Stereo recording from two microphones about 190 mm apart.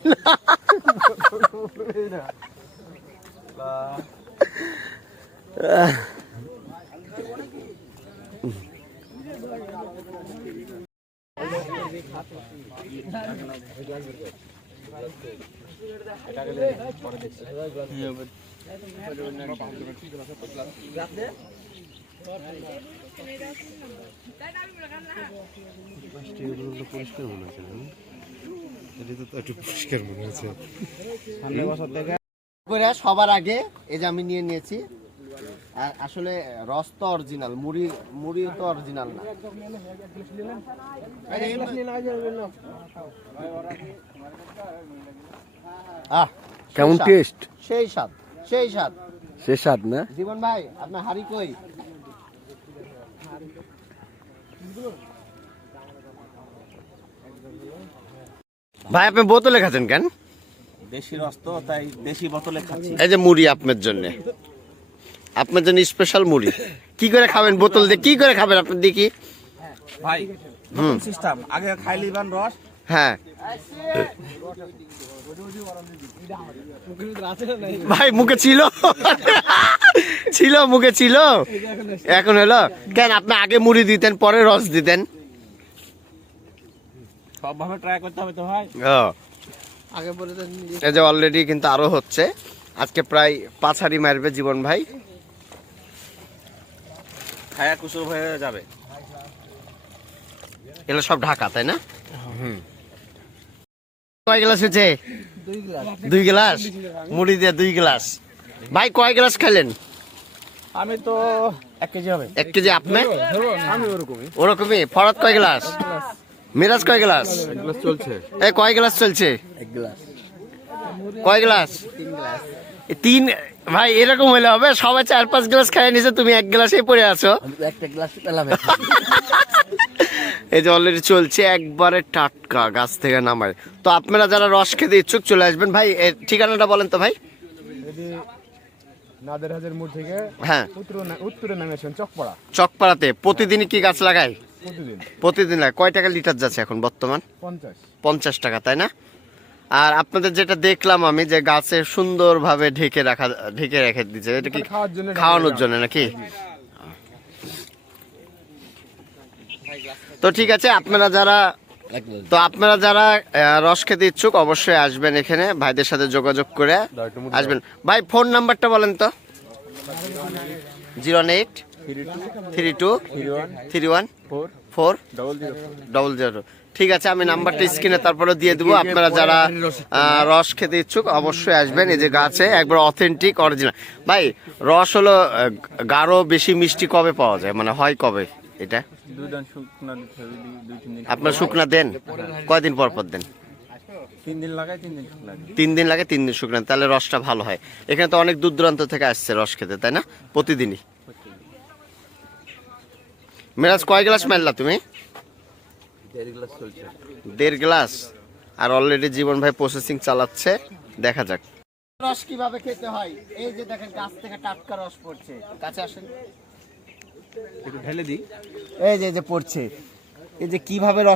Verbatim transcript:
পরিষ্কার মনে হচ্ছে না, এটা তো একটু পরিষ্কার মনে হচ্ছে। সবার আগে এই যে আমি নিয়ে নিয়েছি, আর আসলে রস তো অরিজিনাল, মুড়ি মুড়ি তো অরিজিনাল না। আহ কেমন টেস্ট, সেই স্বাদ সেই স্বাদ সেই স্বাদ না। জীবন ভাই আপনার হাড়ি কই? ভাই আপনি বোতলে খাচ্ছেন কেন? দেশি রস তো তাই দেশি বোতলে খাচ্ছি। এই যে মুড়ি আপনার জন্য, আপনার জন্য স্পেশাল মুড়ি। কি করে খাবেন বোতল দিয়ে, কি করে খাবেন আপনি দেখি ভাই? হুম সিস্টেম, আগে খাই লিবান রস। হ্যাঁ ভাই মুখে ছিল ছিল মুখে ছিল, এখন হলো কেন? আপনি আগে মুড়ি দিতেন পরে রস দিতেন, সব ভাবে ট্রাই করতে হবে তো ভাই। আগে বলে দেন। এই যে অলরেডি কিন্তু আরো হচ্ছে, আজকে প্রায় পাঁচ হাড়ি মারবে জীবন ভাই, খায়া কুসুম হয়ে যাবে। এগুলো সব ঢাকা তাই না? হুম। কয় গ্লাস হয়েছে? দুই গ্লাস। দুই গ্লাস মুড়ি দিয়ে দুই গ্লাস। ভাই কয় গ্লাস খেলেন? আমি তো এক কেজি হবে। এক কেজি আপনি? আমি ওরকমই ওরকমই। ফরাদ কয় গ্লাস? মিরাজ কয় গ্লাস? এক গ্লাস চলছে। এই কয় গ্লাস চলছে? এক গ্লাস। কয় গ্লাস? তিন গ্লাস। তিন ভাই এরকম হলে হবে? সবাই চার পাঁচ গ্লাস খাইয়ে নিছে, তুমি এক গ্লাসে পড়ে আছো। একটা গ্লাস পেলাম। এই যে অলরেডি চলছে, একবারে টাটকা গাছ থেকে নামায়। তো আপনারা যারা রস খেতে ইচ্ছুক চলে আসবেন। ভাই এর ঠিকানাটা বলেন তো ভাই। নাদের হাজার মোড় থেকে হ্যাঁ উত্তরে নামে আসেন চকপাড়া। চকপাড়াতে প্রতিদিনই কি গাছ লাগায়? প্রতিদিন। প্রতিদিন লাগায়। কয় টাকা লিটার যাচ্ছে এখন বর্তমান? পঞ্চাশ। পঞ্চাশ টাকা তাই না? আর আপনাদের যেটা দেখলাম আমি, যে গাছে সুন্দরভাবে ঢেকে রাখা ঢেকে রেখে দিচ্ছে, এটা কি খাওয়ানোর জন্য নাকি? তো ঠিক আছে, আপনারা যারা তো আপনারা যারা রস খেতে ইচ্ছুক অবশ্যই আসবেন এখানে, ভাইদের সাথে যোগাযোগ করে আসবেন। ভাই ফোন নাম্বারটা বলেন তো। Zero eight three two three one four double zero. ঠিক আছে, আমি নাম্বারটা স্ক্রিনে তারপরে দিয়ে দেবো। আপনারা যারা রস খেতে ইচ্ছুক অবশ্যই আসবেন। এই যে গাছে একবার অথেন্টিক অরিজিনাল। ভাই রস হলো গাঢ় বেশি মিষ্টি কবে পাওয়া যায়, মানে হয় কবে এটা? আপনার শুকনা দেন কয়দিন পর পর দেন? তিন দিন লাগে তিন দিন শুকনা। তিন দিন লাগে তিন দিন শুকনা, তাহলে রসটা ভালো হয়। এখানে তো অনেক দূর দূরান্ত থেকে আসছে রস খেতে তাই না? প্রতিদিনই। মিরাজ কয় গ্লাস মারলা তুমি? দেড় গ্লাস। আর অলরেডি জীবন ভাই প্রসেসিং চালাচ্ছে, দেখা যাক রস কিভাবে খেতে হয়। এই যে দেখেন গাছ থেকে টাটকা রস পড়ছে, কাছে আসেন একটু ঢেলে দিই। এই যে যে পড়ছে, এই যে কিভাবে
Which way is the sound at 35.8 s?
40° right (ahead or behind).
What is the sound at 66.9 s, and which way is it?
A man's voice, 5° right (ahead or behind).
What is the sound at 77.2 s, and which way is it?
Speech, 35° right (ahead or behind).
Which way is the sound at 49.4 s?
10° right (ahead or behind).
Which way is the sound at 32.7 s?
30° right (ahead or behind).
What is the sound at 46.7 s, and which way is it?
Speech, 10° right (ahead or behind).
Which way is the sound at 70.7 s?
Centre (ahead or behind).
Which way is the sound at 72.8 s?
Centre (ahead or behind).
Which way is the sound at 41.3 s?
50° right (ahead or behind).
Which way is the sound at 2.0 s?
10° left (ahead or behind).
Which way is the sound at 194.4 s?
20° right (ahead or behind).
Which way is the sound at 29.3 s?
40° right (ahead or behind).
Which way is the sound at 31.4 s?
45° left (ahead or behind).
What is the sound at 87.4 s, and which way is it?
Speech, 20° right (ahead or behind).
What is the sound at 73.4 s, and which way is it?
Speech, 15° left (ahead or behind).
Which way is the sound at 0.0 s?
20° right (ahead or behind).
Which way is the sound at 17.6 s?
15° right (ahead or behind).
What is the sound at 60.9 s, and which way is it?
Speech, 25° right (ahead or behind).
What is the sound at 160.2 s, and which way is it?
Speech, 5° right (ahead or behind).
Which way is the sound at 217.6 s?
35° left (ahead or behind).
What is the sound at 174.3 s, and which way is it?
Speech, 20° right (ahead or behind).